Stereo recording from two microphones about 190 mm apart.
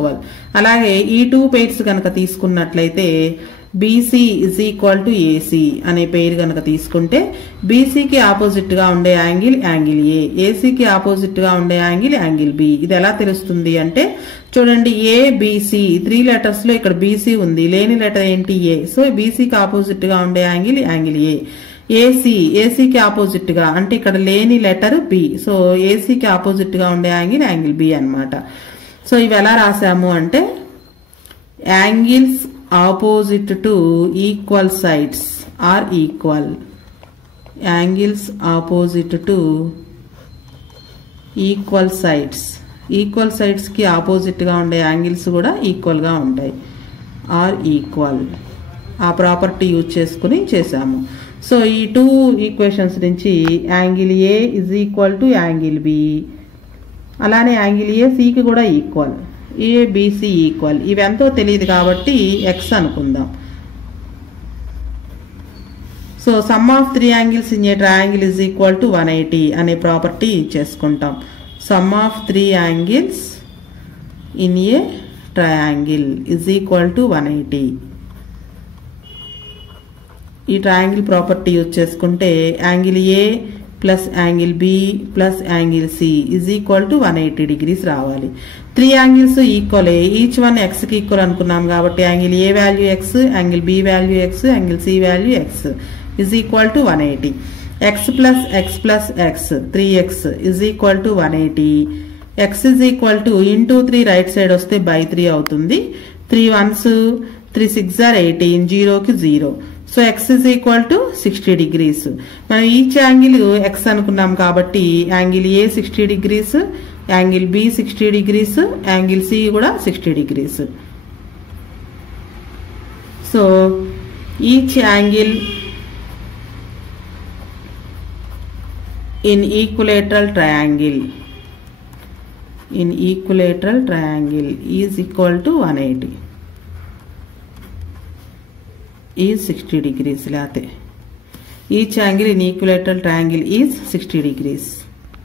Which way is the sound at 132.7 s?
80° left.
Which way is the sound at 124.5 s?
75° left (ahead or behind).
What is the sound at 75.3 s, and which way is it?
A woman's voice, 75° left (ahead or behind).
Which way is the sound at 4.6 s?
90° left.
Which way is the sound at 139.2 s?
75° left (ahead or behind).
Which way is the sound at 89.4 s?
75° left (ahead or behind).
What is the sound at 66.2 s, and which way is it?
A woman's voice, 75° left (ahead or behind).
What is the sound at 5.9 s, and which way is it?
Speech, 80° left.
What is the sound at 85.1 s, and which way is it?
Speech, 75° left (ahead or behind).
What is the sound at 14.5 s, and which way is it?
Speech, 70° left (ahead or behind).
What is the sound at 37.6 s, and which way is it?
A woman's voice, 80° left.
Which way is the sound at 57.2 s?
55° left (ahead or behind).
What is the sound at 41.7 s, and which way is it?
A woman's voice, 70° left (ahead or behind).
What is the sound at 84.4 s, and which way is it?
Speech, 90° left.